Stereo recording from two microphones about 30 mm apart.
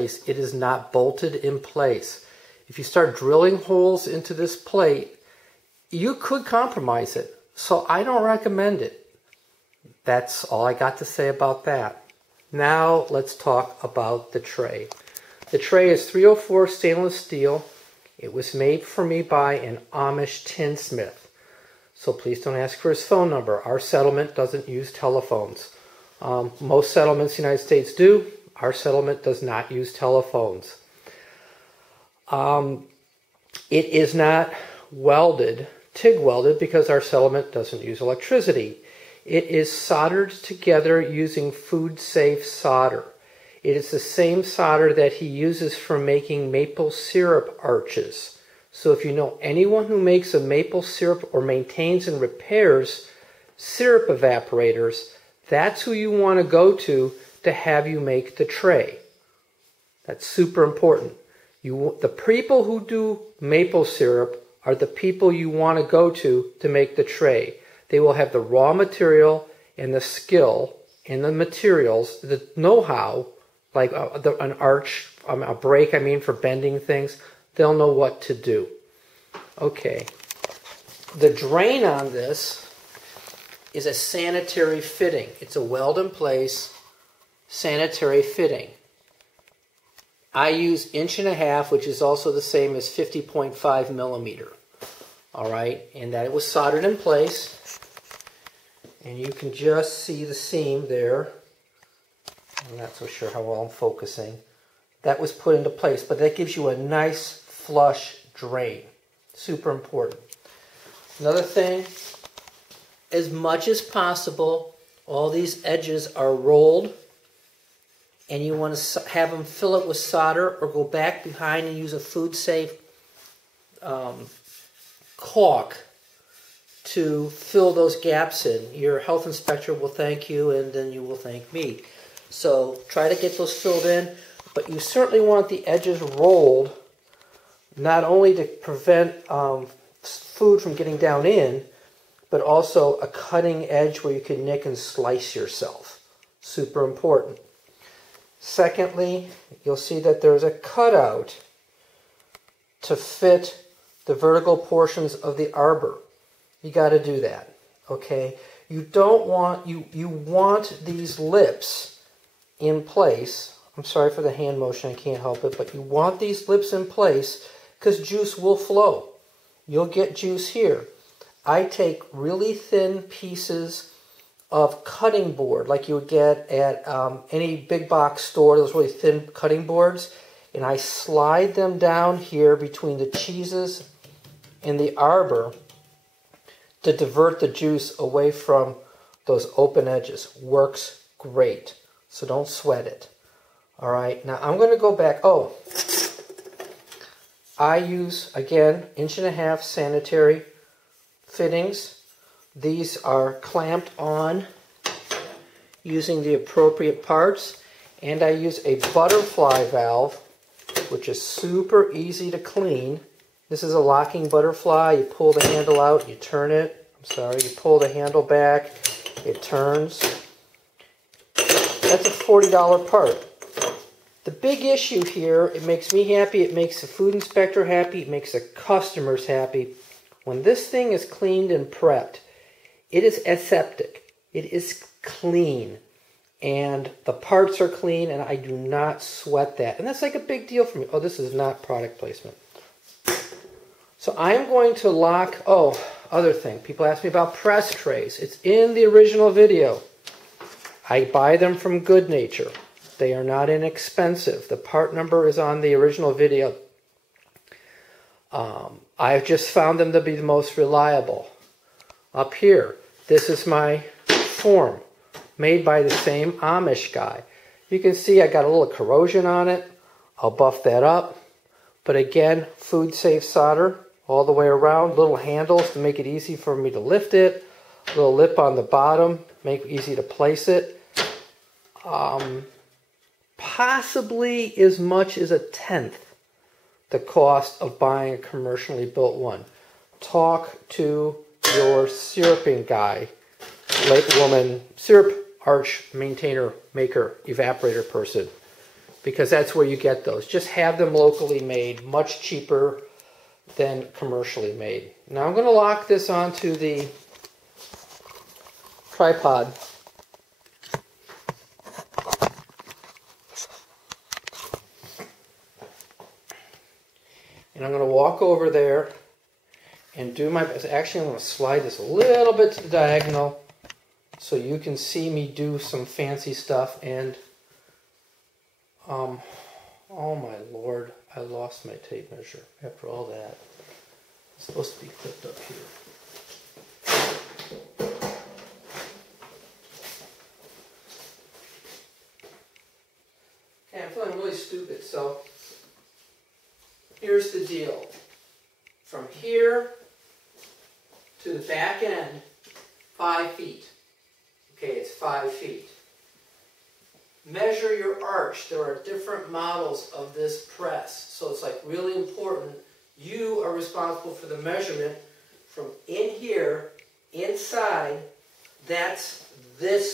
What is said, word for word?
It is not bolted in place. If you start drilling holes into this plate, you could compromise it. So I don't recommend it. That's all I got to say about that. Now let's talk about the tray. The tray is three oh four stainless steel. It was made for me by an Amish tinsmith. So please don't ask for his phone number. Our settlement doesn't use telephones. Um, most settlements in the United States do. Our settlement does not use telephones. Um, it is not welded, TIG welded, because our settlement doesn't use electricity. It is soldered together using food-safe solder. It is the same solder that he uses for making maple syrup arches. So if you know anyone who makes a maple syrup or maintains and repairs syrup evaporators, that's who you want to go to to have you make the tray. That's super important. You, the people who do maple syrup are the people you want to go to to make the tray. They will have the raw material and the skill and the materials, the know-how, like a, the, an arch, um, a brake, I mean, for bending things. They'll know what to do. Okay. The drain on this is a sanitary fitting. It's a weld-in-place sanitary fitting. I use inch and a half, which is also the same as fifty point five millimeter. All right, and that it was soldered in place. And you can just see the seam there. I'm not so sure how well I'm focusing. That was put into place, but that gives you a nice flush drain. Super important. Another thing, as much as possible, all these edges are rolled, and you want to have them fill it with solder or go back behind and use a food-safe um, caulk to fill those gaps in. Your health inspector will thank you, and then you will thank me. So try to get those filled in, but you certainly want the edges rolled, not only to prevent um, food from getting down in, but also a cutting edge where you can nick and slice yourself. Super important. Secondly, you'll see that there's a cutout to fit the vertical portions of the arbor. You got to do that, okay? You don't want, you, you want these lips in place. I'm sorry for the hand motion, I can't help it, but you want these lips in place because juice will flow. You'll get juice here. I take really thin pieces of cutting board, like you would get at um, any big box store, those really thin cutting boards, and I slide them down here between the cheeses and the arbor, to divert the juice away from those open edges. Works great. So don't sweat it. All right, now I'm going to go back. Oh, I use, again, inch and a half sanitary fittings. These are clamped on using the appropriate parts. And I use a butterfly valve, which is super easy to clean. This is a locking butterfly. You pull the handle out, you turn it. I'm sorry, you pull the handle back, it turns. That's a forty dollar part. The big issue here, it makes me happy, it makes the food inspector happy, it makes the customers happy. When this thing is cleaned and prepped, it is aseptic. It is clean. And the parts are clean, and I do not sweat that. And that's like a big deal for me. Oh, this is not product placement. So I'm going to lock, oh, other thing. People ask me about press trays. It's in the original video. I buy them from Good Nature. They are not inexpensive. The part number is on the original video. Um, I've just found them to be the most reliable. Up here, this is my form, made by the same Amish guy. You can see I got a little corrosion on it. I'll buff that up. But again, food safe solder all the way around. Little handles to make it easy for me to lift it. Little lip on the bottom, make it easy to place it. Um, possibly as much as a tenth the cost of buying a commercially built one. Talk to your syruping guy, lake woman, syrup arch maintainer, maker, evaporator person, because that's where you get those. Just have them locally made, much cheaper than commercially made. Now I'm going to lock this onto the tripod. And I'm going to walk over there and do my best. Actually, I'm going to slide this a little bit to the diagonal so you can see me do some fancy stuff. And, um, oh my Lord, I lost my tape measure after all that. It's supposed to be clipped up here. Okay, I'm feeling really stupid, so here's the deal. From here to the back end, five feet. Okay, it's five feet. Measure your arch. There are different models of this press. So it's like really important. You are responsible for the measurement from in here, inside. That's this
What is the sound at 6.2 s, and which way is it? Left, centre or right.
Speech, left.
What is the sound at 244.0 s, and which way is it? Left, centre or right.
Speech, centre.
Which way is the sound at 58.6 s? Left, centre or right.
Centre.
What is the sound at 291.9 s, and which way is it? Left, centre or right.
Speech, left.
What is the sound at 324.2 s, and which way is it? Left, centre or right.
Speech, centre.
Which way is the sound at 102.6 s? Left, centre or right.
Centre.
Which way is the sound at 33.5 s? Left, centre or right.
Left.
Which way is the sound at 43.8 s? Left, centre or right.
Centre.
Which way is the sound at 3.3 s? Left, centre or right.
Left.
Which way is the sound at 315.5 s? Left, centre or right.
Centre.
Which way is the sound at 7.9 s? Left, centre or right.
Left.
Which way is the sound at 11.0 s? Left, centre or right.
Left.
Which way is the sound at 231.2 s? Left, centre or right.
Centre.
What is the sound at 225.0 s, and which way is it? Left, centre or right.
Speech, centre.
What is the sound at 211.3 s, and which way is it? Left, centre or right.
Speech, centre.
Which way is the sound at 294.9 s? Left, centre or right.
Centre.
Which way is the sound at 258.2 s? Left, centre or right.
Centre.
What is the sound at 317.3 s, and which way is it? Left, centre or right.
Speech, centre.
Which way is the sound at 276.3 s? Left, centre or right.
Centre.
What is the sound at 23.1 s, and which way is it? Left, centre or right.
Speech, centre.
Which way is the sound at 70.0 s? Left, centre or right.
Centre.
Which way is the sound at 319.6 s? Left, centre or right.
Centre.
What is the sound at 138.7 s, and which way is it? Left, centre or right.
Speech, centre.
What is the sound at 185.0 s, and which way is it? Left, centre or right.
Speech, centre.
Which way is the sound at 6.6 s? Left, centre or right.
Centre.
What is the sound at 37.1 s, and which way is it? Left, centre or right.
Speech, centre.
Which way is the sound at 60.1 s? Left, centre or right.
Centre.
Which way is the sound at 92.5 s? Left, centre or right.
Centre.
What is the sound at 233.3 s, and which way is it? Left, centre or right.
Speech, centre.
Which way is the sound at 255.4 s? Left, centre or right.
Left.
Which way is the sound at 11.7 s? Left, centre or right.
Left.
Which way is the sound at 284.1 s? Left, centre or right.
Left.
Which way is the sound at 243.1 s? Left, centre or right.
Centre.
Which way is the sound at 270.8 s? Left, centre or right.
Centre.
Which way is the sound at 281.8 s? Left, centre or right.
Left.